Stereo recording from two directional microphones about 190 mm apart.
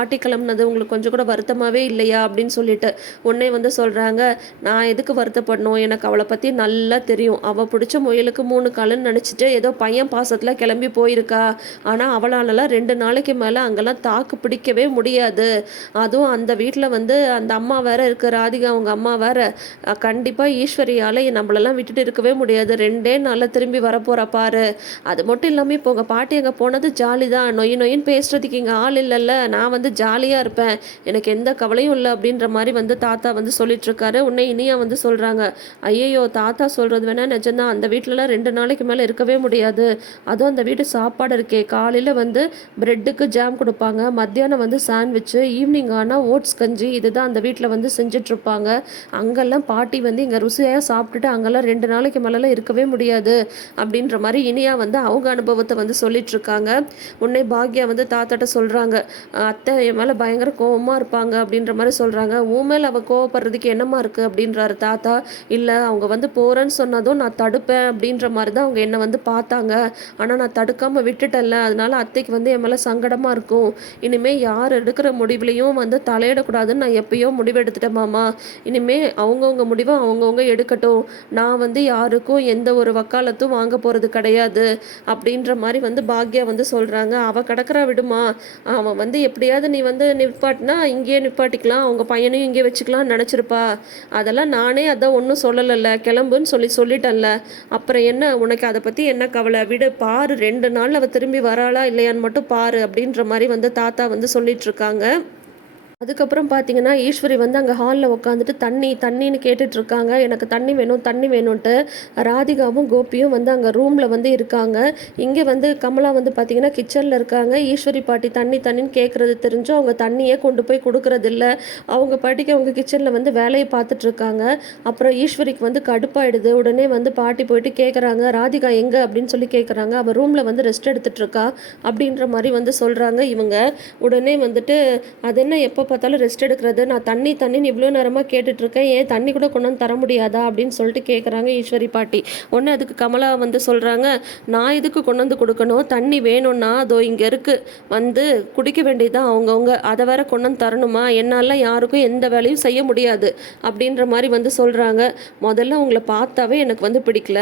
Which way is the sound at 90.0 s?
45° right (ahead or behind).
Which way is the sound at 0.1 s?
40° right (ahead or behind).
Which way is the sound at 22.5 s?
40° right (ahead or behind).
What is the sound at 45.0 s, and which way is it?
A woman's voice, 45° right (ahead or behind).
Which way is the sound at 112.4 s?
40° right (ahead or behind).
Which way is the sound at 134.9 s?
45° right (ahead or behind).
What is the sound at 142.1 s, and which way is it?
Speech, 65° right (ahead or behind).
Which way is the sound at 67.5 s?
45° right (ahead or behind).